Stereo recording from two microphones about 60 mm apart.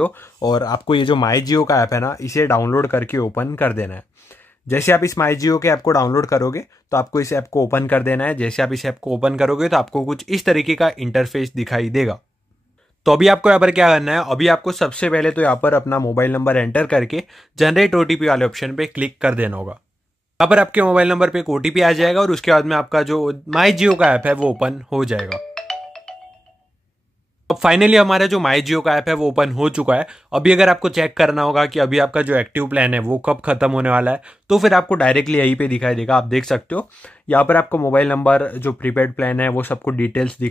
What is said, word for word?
हो। और आपको ये जो माई जियो का ऐप है ना, इसे डाउनलोड करके ओपन कर देना है। जैसे आप इस माई जियो के ऐप को डाउनलोड करोगे तो आपको इस ऐप को ओपन कर देना है। जैसे आप इस ऐप को ओपन करोगे तो आपको कुछ इस तरीके का इंटरफेस दिखाई देगा। तो अभी आपको यहाँ पर क्या करना है, अभी आपको सबसे पहले तो यहाँ पर अपना मोबाइल नंबर एंटर करके जनरेट ओटीपी वाले ऑप्शन पे क्लिक कर देना होगा। यहाँ पर आपके मोबाइल नंबर पे एक ओटीपी आ जाएगा और उसके बाद में आपका जो माई जियो का ऐप है वो ओपन हो जाएगा। अब फाइनली हमारा जो माई जियो का ऐप है वो ओपन हो चुका है। अभी अगर आपको चेक करना होगा कि अभी आपका जो एक्टिव प्लान है वो कब खत्म होने वाला है, तो फिर आपको डायरेक्टली यहीं पे दिखाई देगा। आप देख सकते हो यहाँ पर आपको मोबाइल नंबर, जो प्रीपेड प्लान है वो सबको डिटेल्स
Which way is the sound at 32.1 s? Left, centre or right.
Right.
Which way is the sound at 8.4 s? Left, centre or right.
Centre.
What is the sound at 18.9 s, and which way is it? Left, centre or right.
Speech, centre.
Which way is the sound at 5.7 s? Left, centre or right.
Left.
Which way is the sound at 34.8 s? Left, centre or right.
Centre.